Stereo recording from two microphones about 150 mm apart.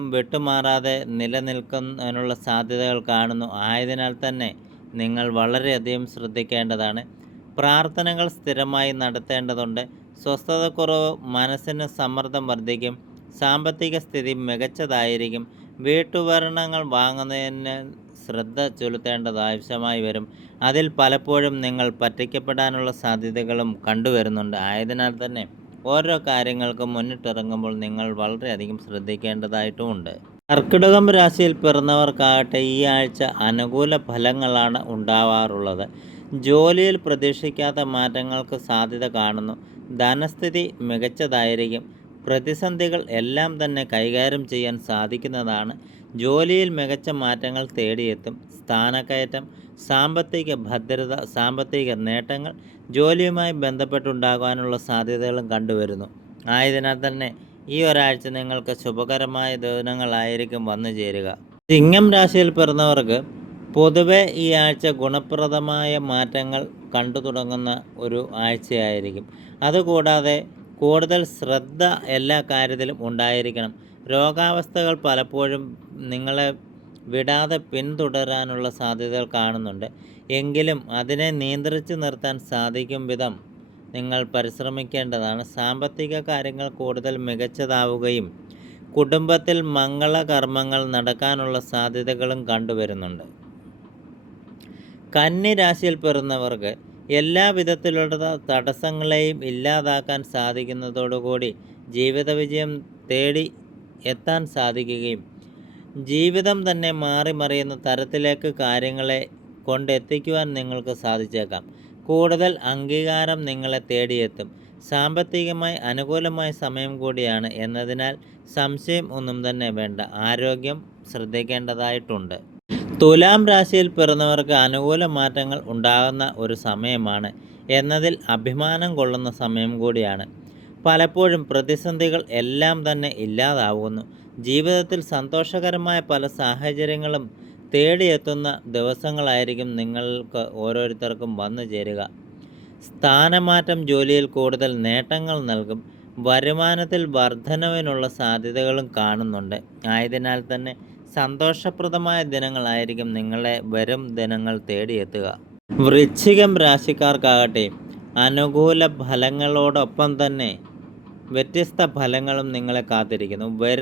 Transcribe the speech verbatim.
വിട്ടുമാറാതെ നിലനിൽക്കുന്നതിനുള്ള സാധ്യതകൾ കാണുന്നു. ആയതിനാൽ തന്നെ നിങ്ങൾ വളരെയധികം ശ്രദ്ധിക്കേണ്ടതാണ്. പ്രാർത്ഥനകൾ സ്ഥിരമായി നടത്തേണ്ടതുണ്ട്. സ്വസ്ഥതക്കുറവ് മനസ്സിന് സമ്മർദ്ദം വർദ്ധിക്കും. സാമ്പത്തിക സ്ഥിതി മികച്ചതായിരിക്കും. വീട്ടുപകരണങ്ങൾ വാങ്ങുന്നതിന് ശ്രദ്ധ ചെലുത്തേണ്ടത് ആവശ്യമായി വരും. അതിൽ പലപ്പോഴും നിങ്ങൾ പറ്റിക്കപ്പെടാനുള്ള സാധ്യതകളും കണ്ടുവരുന്നുണ്ട്. ആയതിനാൽ തന്നെ ഓരോ കാര്യങ്ങൾക്കും മുന്നിട്ടിറങ്ങുമ്പോൾ നിങ്ങൾ വളരെയധികം ശ്രദ്ധിക്കേണ്ടതായിട്ടുമുണ്ട്. കർക്കിടകം രാശിയിൽ പിറന്നവർക്കാകട്ടെ ഈ ആഴ്ച അനുകൂല ഫലങ്ങളാണ് ഉണ്ടാവാറുള്ളത്. ജോലിയിൽ പ്രതീക്ഷിക്കാത്ത മാറ്റങ്ങൾക്ക് സാധ്യത കാണുന്നു. ധനസ്ഥിതി മികച്ചതായിരിക്കും. പ്രതിസന്ധികൾ എല്ലാം തന്നെ കൈകാര്യം ചെയ്യാൻ സാധിക്കുന്നതാണ്. ജോലിയിൽ മികച്ച മാറ്റങ്ങൾ തേടിയെത്തും. സ്ഥാനക്കയറ്റം, സാമ്പത്തിക ഭദ്രത, സാമ്പത്തിക നേട്ടങ്ങൾ ജോലിയുമായി ബന്ധപ്പെട്ടുണ്ടാകാനുള്ള സാധ്യതകളും കണ്ടുവരുന്നു. ആയതിനാൽ തന്നെ ഈ ഒരാഴ്ച നിങ്ങൾക്ക് ശുഭകരമായ ദിനങ്ങളായിരിക്കും വന്നു ചേരുക. ചിങ്ങം രാശിയിൽ പിറന്നവർക്ക് പൊതുവെ ഈ ആഴ്ച ഗുണപ്രദമായ മാറ്റങ്ങൾ കണ്ടു തുടങ്ങുന്ന ഒരു ആഴ്ചയായിരിക്കും. അതുകൂടാതെ കൂടുതൽ ശ്രദ്ധ എല്ലാ കാര്യത്തിലും ഉണ്ടായിരിക്കണം. രോഗാവസ്ഥകൾ പലപ്പോഴും നിങ്ങളെ വിടാതെ പിന്തുടരാനുള്ള സാധ്യതകൾ കാണുന്നുണ്ട്. എങ്കിലും അതിനെ നിയന്ത്രിച്ച് നിർത്താൻ സാധിക്കും വിധം നിങ്ങൾ പരിശ്രമിക്കേണ്ടതാണ്. സാമ്പത്തിക കാര്യങ്ങൾ കൂടുതൽ മികച്ചതാവുകയും കുടുംബത്തിൽ മംഗളകർമ്മങ്ങൾ നടക്കാനുള്ള സാധ്യതകളും കണ്ടുവരുന്നുണ്ട്. കന്നി രാശിയിൽ പിറന്നവർക്ക് എല്ലാ വിധത്തിലുള്ള തടസ്സങ്ങളെയും ഇല്ലാതാക്കാൻ സാധിക്കുന്നതോടുകൂടി ജീവിത വിജയം തേടി എത്താൻ സാധിക്കുകയും ജീവിതം തന്നെ മാറി മറിയുന്ന തരത്തിലേക്ക് കാര്യങ്ങളെ കൊണ്ടെത്തിക്കുവാൻ നിങ്ങൾക്ക് സാധിച്ചേക്കാം. കൂടുതൽ അംഗീകാരം നിങ്ങളെ തേടിയെത്തും. സാമ്പത്തികമായി അനുകൂലമായ സമയം കൂടിയാണ് എന്നതിനാൽ സംശയം ഒന്നും തന്നെ വേണ്ട. ആരോഗ്യം ശ്രദ്ധിക്കേണ്ടതായിട്ടുണ്ട്. തുലാം രാശിയിൽ പിറന്നവർക്ക് അനുകൂല മാറ്റങ്ങൾ ഉണ്ടാകുന്ന ഒരു സമയമാണ് എന്നതിൽ അഭിമാനം കൊള്ളുന്ന സമയം കൂടിയാണ്. പലപ്പോഴും പ്രതിസന്ധികൾ എല്ലാം തന്നെ ഇല്ലാതാവുന്നു. ജീവിതത്തിൽ സന്തോഷകരമായ പല സാഹചര്യങ്ങളും തേടിയെത്തുന്ന ദിവസങ്ങളായിരിക്കും നിങ്ങൾക്ക് ഓരോരുത്തർക്കും വന്നു ചേരുക. സ്ഥാനമാറ്റം ജോലിയിൽ കൂടുതൽ നേട്ടങ്ങൾ നൽകും. വരുമാനത്തിൽ വർധനവിനുള്ള സാധ്യതകളും കാണുന്നുണ്ട്. ആയതിനാൽ തന്നെ സന്തോഷപ്രദമായ ദിനങ്ങളായിരിക്കും നിങ്ങളെ വരും ദിനങ്ങൾ തേടിയെത്തുക. വൃശ്ചികം രാശിക്കാർക്കാകട്ടെ അനുകൂല ഫലങ്ങളോടൊപ്പം തന്നെ വ്യത്യസ്ത ഫലങ്ങളും നിങ്ങളെ കാത്തിരിക്കുന്നു. വരും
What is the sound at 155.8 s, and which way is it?
Speech, 45° right (ahead or behind).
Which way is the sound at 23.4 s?
55° right (ahead or behind).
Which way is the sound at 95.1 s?
45° right (ahead or behind).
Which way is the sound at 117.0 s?
50° right (ahead or behind).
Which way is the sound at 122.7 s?
40° right (ahead or behind).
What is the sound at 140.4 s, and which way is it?
Speech, 45° right (ahead or behind).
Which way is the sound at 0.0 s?
40° right (ahead or behind).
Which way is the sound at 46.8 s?
40° right (ahead or behind).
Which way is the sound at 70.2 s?
40° right (ahead or behind).